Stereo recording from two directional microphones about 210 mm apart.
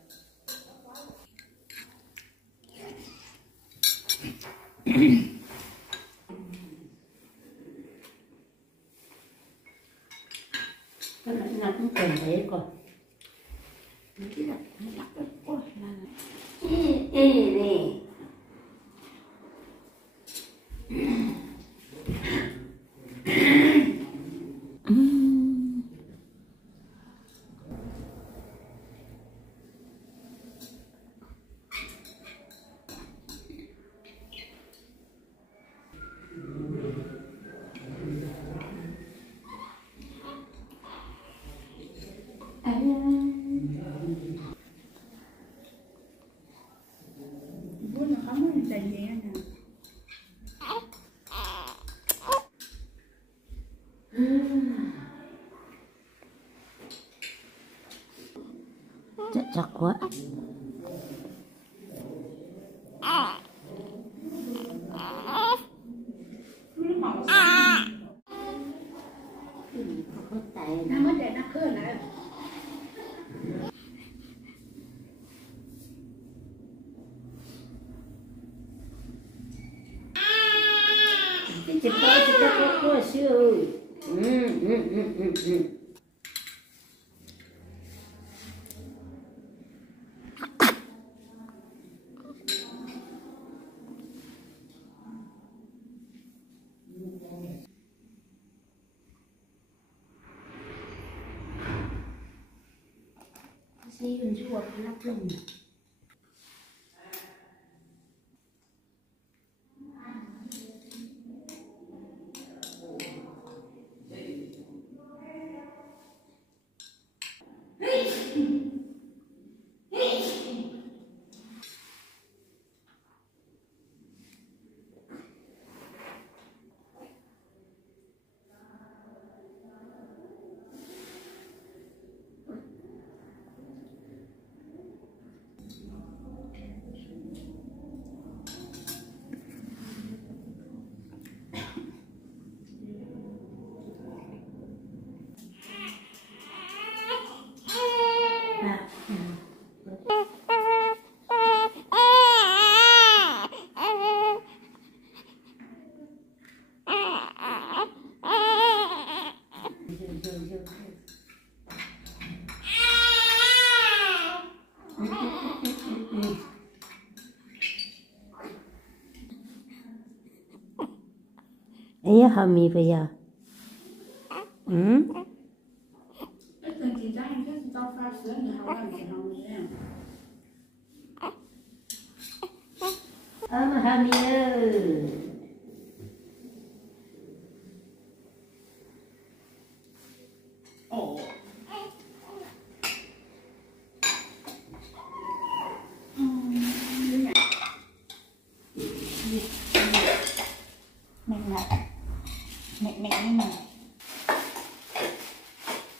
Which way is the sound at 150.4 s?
30° left (ahead or behind).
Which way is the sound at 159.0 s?
30° left (ahead or behind).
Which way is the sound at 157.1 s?
15° left (ahead or behind).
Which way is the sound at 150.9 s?
15° left (ahead or behind).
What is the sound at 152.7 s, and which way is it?
Baby cry, 10° left (ahead or behind).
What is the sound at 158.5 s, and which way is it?
Baby cry, 30° left (ahead or behind).